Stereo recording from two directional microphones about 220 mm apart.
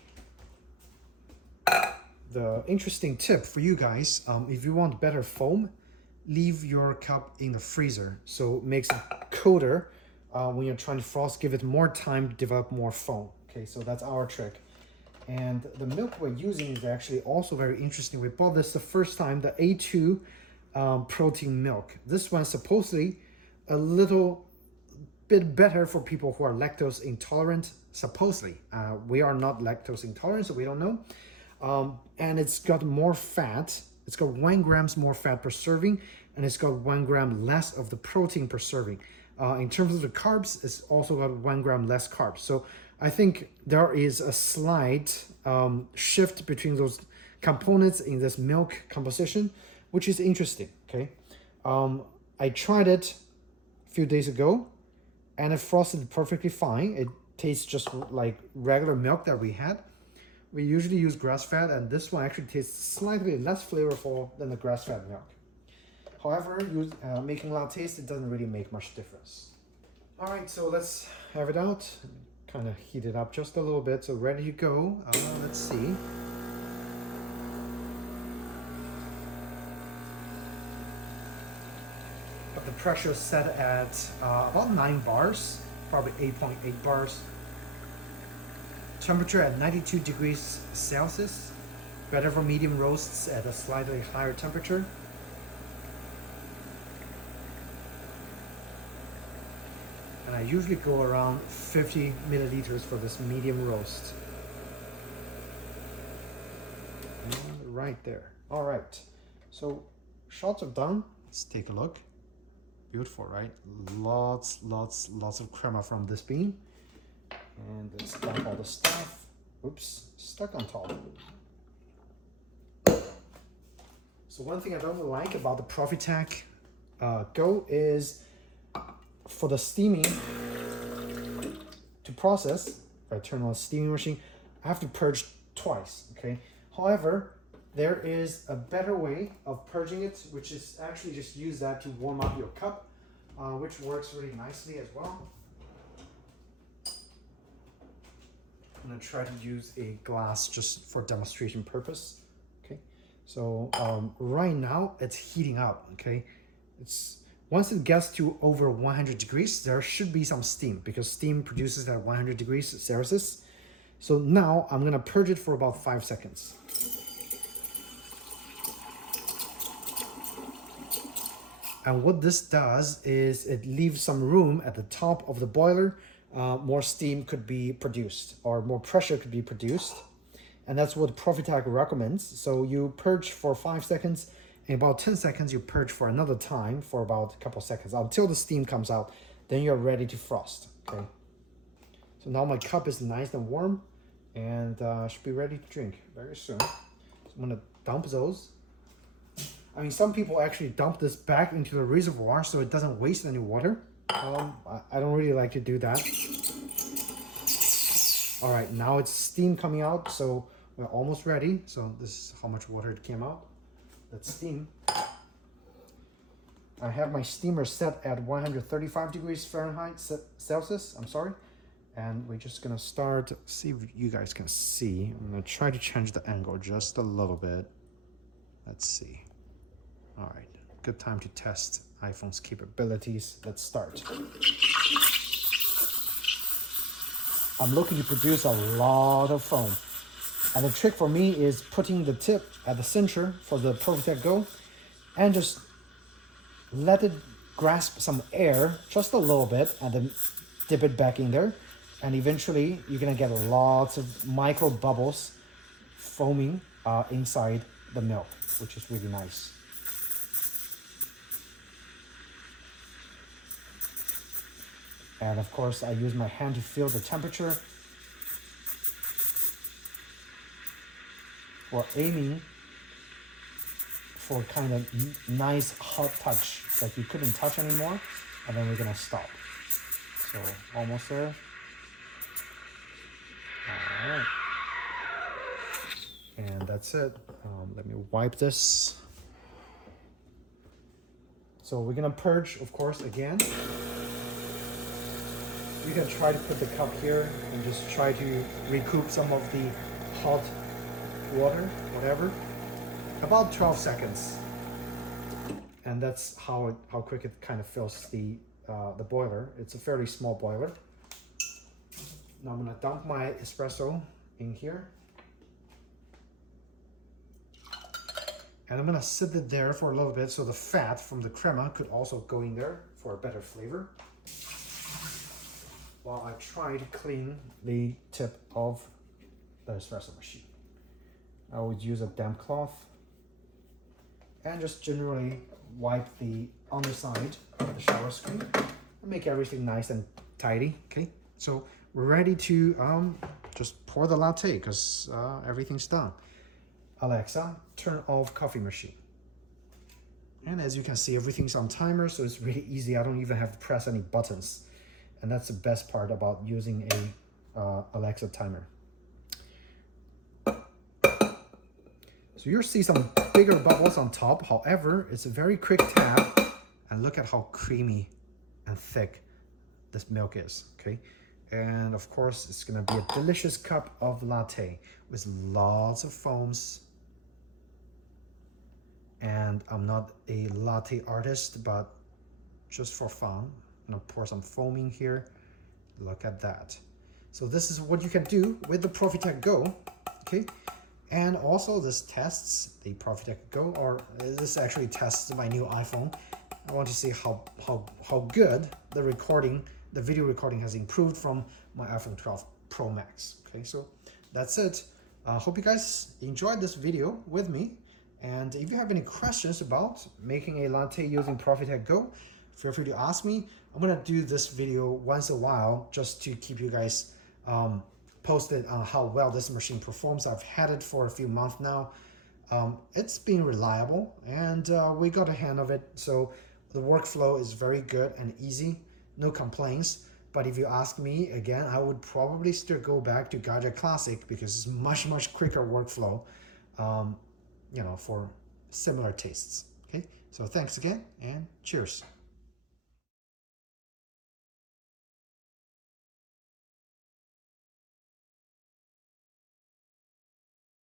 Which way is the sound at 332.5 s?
20° right (ahead or behind).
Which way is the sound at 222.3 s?
20° right (ahead or behind).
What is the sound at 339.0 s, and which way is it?
Speech, 40° right (ahead or behind).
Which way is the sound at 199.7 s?
40° right (ahead or behind).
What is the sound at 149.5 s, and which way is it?
Speech, 45° right (ahead or behind).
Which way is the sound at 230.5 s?
45° right (ahead or behind).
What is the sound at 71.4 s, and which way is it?
Speech, 40° right (ahead or behind).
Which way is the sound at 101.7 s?
50° right (ahead or behind).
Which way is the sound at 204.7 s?
30° right (ahead or behind).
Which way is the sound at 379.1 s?
50° right (ahead or behind).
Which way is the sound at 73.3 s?
40° right (ahead or behind).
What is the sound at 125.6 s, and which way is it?
Speech, 45° right (ahead or behind).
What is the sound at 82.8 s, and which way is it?
Speech, 50° right (ahead or behind).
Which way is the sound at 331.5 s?
25° right (ahead or behind).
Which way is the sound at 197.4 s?
40° right (ahead or behind).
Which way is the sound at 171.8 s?
45° right (ahead or behind).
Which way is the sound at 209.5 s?
30° right (ahead or behind).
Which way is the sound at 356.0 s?
45° right (ahead or behind).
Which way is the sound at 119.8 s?
35° right (ahead or behind).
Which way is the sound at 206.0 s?
Centre (ahead or behind).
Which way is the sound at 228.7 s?
40° right (ahead or behind).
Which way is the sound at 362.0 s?
50° right (ahead or behind).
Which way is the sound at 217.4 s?
5° right (ahead or behind).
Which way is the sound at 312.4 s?
45° right (ahead or behind).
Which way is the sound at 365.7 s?
5° right (ahead or behind).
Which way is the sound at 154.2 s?
40° right (ahead or behind).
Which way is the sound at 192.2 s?
35° right (ahead or behind).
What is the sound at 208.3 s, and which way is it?
Speech, 45° right (ahead or behind).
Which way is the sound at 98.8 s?
Centre (ahead or behind).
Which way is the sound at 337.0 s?
30° right (ahead or behind).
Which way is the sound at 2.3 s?
40° right (ahead or behind).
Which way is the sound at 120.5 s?
Centre (ahead or behind).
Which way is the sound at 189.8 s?
25° right (ahead or behind).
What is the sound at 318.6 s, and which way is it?
Speech, 45° right (ahead or behind).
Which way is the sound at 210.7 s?
40° right (ahead or behind).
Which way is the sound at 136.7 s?
30° right (ahead or behind).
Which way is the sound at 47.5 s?
45° right (ahead or behind).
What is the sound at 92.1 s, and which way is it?
Speech, 45° right (ahead or behind).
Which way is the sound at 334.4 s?
35° right (ahead or behind).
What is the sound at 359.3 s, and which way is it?
Clicking, 40° right (ahead or behind).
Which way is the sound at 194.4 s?
35° right (ahead or behind).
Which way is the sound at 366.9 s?
45° right (ahead or behind).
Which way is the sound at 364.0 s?
50° right (ahead or behind).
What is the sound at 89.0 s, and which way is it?
Speech, 45° right (ahead or behind).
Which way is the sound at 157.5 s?
45° right (ahead or behind).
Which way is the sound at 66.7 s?
30° right (ahead or behind).